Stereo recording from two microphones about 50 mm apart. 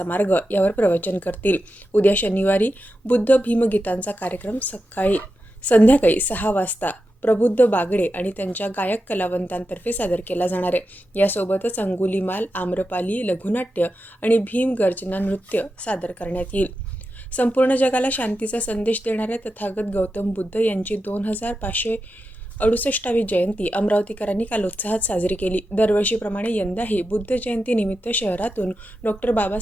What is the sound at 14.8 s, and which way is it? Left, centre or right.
A woman's voice, left.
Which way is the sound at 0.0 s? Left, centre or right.
Left.